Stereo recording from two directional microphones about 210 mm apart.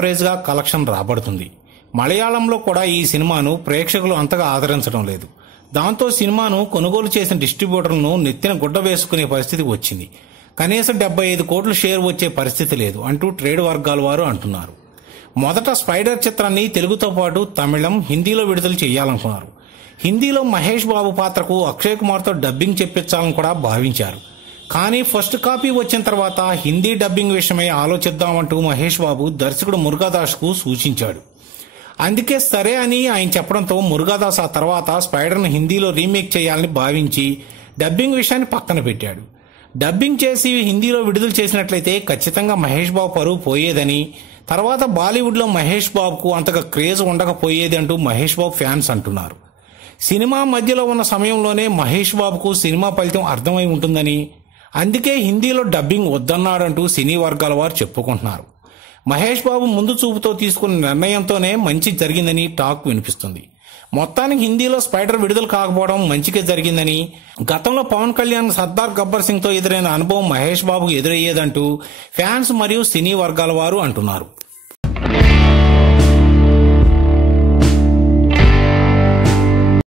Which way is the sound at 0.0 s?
45° right (ahead or behind).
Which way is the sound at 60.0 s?
45° right (ahead or behind).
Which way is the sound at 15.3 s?
45° right (ahead or behind).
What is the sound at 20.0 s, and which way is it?
A man's voice, 45° right (ahead or behind).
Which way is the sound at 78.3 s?
Centre (ahead or behind).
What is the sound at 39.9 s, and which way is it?
A man's voice, 45° right (ahead or behind).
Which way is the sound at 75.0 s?
Centre (ahead or behind).